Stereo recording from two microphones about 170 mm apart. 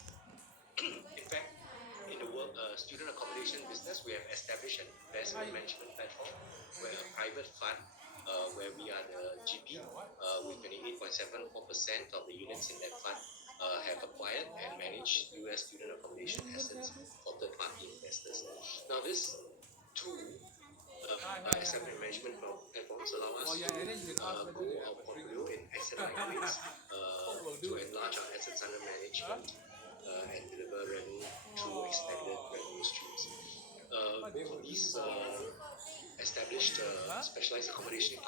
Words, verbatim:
In fact, in the work, uh, student accommodation business, we have established an investment management platform where a private fund, uh, where we are the G P, uh, with twenty-eight point seven four percent of the units in that fund, uh, have acquired and managed U S student accommodation assets for third-party investors. Now, this tool, uh, uh, asset management platforms allow us to uh, grow our portfolio in asset-light ways, uh, to enlarge our assets under management, uh, and deliver revenue through extended revenue streams. Uh, both of these uh, established uh, specialized accommodation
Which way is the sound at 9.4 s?
50° left (ahead or behind).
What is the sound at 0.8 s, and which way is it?
Throat clearing, 50° left (ahead or behind).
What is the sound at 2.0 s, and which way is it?
Television, 50° left (ahead or behind).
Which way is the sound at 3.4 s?
50° left (ahead or behind).